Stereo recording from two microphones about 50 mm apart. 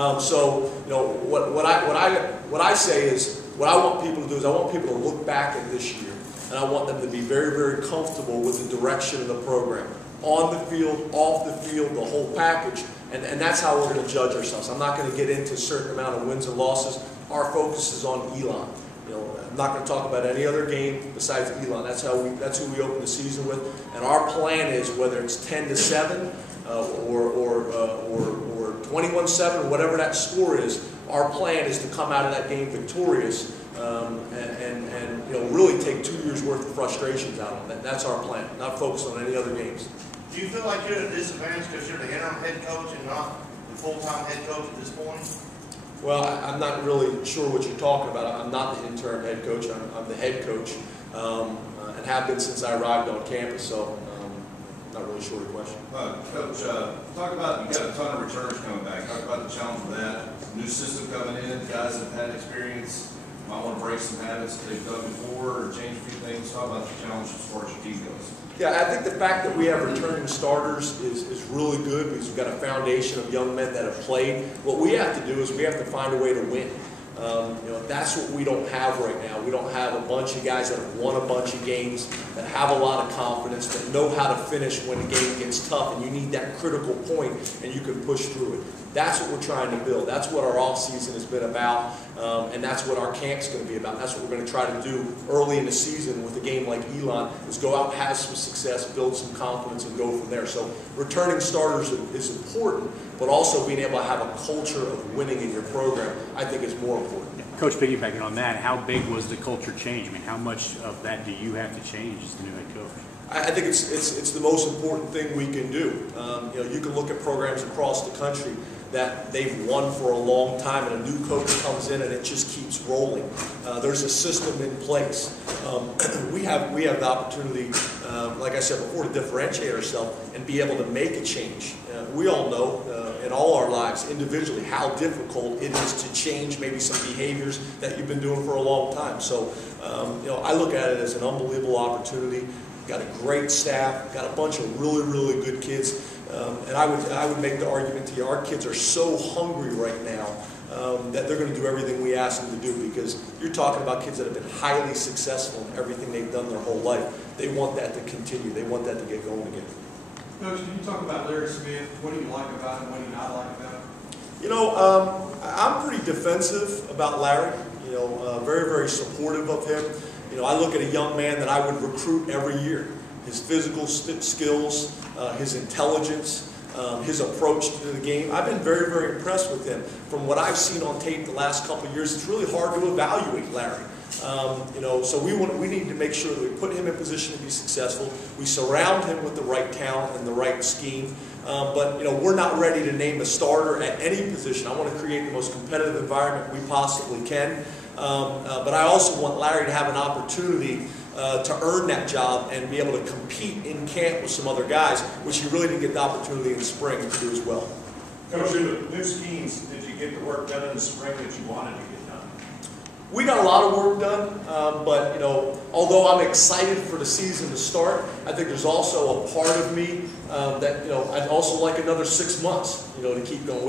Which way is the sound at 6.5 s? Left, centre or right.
Centre.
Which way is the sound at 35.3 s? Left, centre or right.
Centre.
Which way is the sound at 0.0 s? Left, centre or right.
Centre.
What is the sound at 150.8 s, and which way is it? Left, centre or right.
Speech, centre.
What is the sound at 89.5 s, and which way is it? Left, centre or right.
A man's voice, centre.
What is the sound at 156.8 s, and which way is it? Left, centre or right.
A man's voice, centre.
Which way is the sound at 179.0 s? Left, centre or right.
Centre.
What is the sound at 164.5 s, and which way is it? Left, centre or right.
A man's voice, centre.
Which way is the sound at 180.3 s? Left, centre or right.
Centre.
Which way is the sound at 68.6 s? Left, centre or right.
Centre.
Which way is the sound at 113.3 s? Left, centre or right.
Centre.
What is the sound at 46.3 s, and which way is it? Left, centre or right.
A man's voice, centre.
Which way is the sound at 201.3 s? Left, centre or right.
Centre.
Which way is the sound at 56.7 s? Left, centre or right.
Centre.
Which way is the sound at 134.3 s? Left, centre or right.
Centre.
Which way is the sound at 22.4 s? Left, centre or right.
Centre.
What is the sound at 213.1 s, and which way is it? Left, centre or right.
A man's voice, centre.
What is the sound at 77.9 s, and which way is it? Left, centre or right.
A man's voice, centre.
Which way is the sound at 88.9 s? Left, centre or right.
Centre.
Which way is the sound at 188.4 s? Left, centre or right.
Centre.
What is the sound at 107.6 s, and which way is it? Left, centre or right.
Speech, left.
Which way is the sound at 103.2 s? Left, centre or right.
Centre.